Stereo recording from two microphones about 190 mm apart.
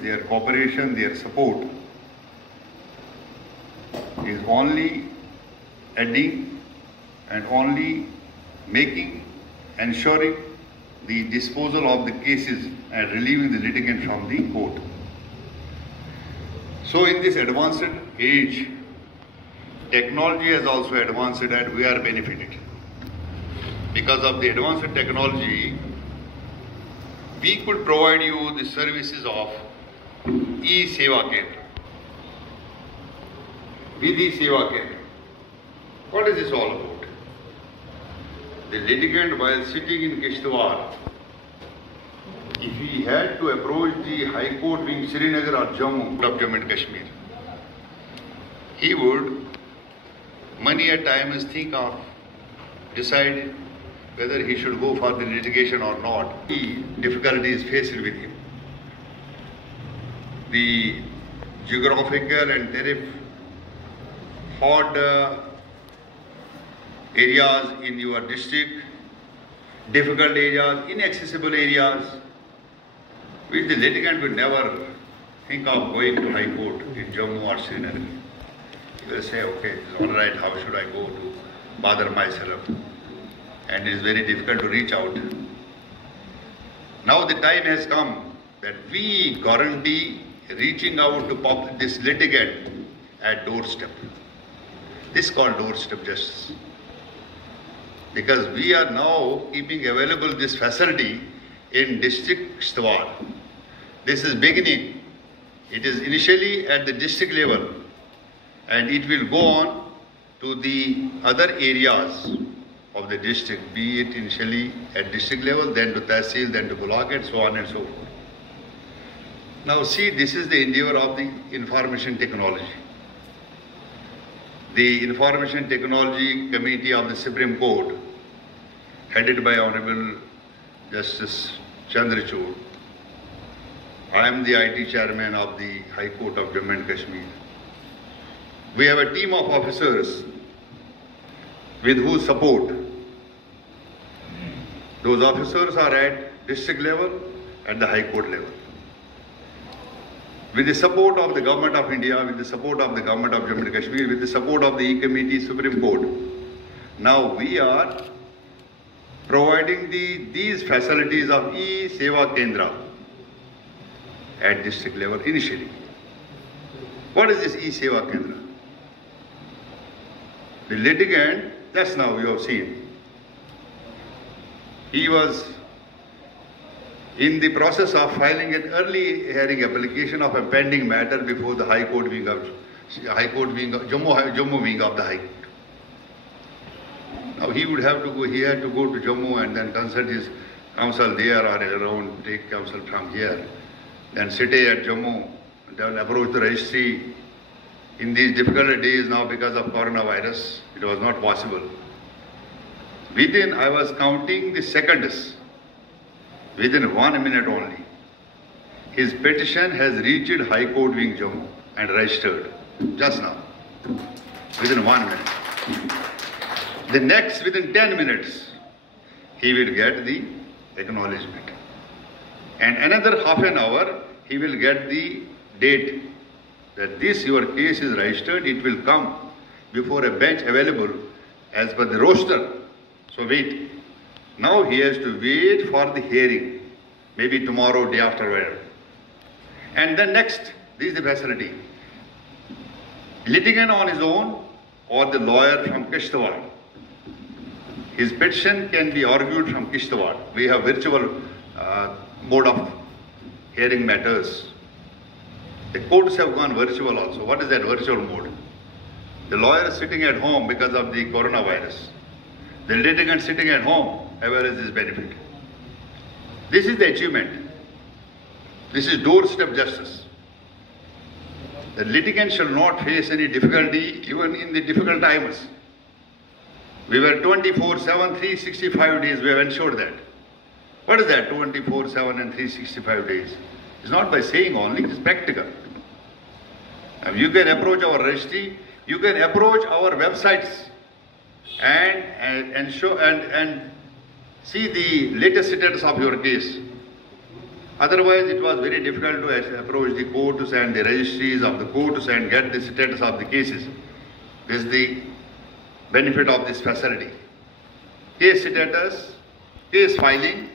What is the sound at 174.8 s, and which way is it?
A man's voice, 80° right.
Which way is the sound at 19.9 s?
50° right (ahead or behind).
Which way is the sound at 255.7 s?
75° right (ahead or behind).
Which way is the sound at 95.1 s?
75° right (ahead or behind).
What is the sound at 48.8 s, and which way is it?
A man's voice, 50° right (ahead or behind).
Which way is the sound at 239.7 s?
90° right.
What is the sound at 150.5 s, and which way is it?
A man's voice, 70° right (ahead or behind).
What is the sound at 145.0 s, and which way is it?
A man's voice, 70° right (ahead or behind).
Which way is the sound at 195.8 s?
70° right (ahead or behind).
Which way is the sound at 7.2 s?
55° right (ahead or behind).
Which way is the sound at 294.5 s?
90° right.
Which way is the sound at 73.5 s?
75° right (ahead or behind).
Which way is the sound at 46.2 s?
50° right (ahead or behind).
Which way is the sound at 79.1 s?
75° right (ahead or behind).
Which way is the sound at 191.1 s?
75° right (ahead or behind).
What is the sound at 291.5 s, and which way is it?
A man's voice, 90° right.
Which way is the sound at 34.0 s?
20° left (ahead or behind).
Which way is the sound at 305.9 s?
80° right.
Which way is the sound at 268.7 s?
90° right.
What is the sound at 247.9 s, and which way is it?
A man's voice, 90° right.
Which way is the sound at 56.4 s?
80° right.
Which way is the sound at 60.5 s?
75° right (ahead or behind).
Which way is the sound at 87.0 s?
90° right.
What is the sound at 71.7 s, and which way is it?
A man's voice, 65° right (ahead or behind).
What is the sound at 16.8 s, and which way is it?
A man's voice, 65° right (ahead or behind).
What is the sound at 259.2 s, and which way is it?
A man's voice, 65° right (ahead or behind).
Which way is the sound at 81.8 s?
85° right.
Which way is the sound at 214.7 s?
65° right (ahead or behind).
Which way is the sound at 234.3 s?
80° right.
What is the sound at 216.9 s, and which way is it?
A man's voice, 75° right (ahead or behind).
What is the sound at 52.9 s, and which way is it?
A man's voice, 55° right (ahead or behind).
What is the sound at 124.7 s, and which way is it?
A man's voice, 80° right.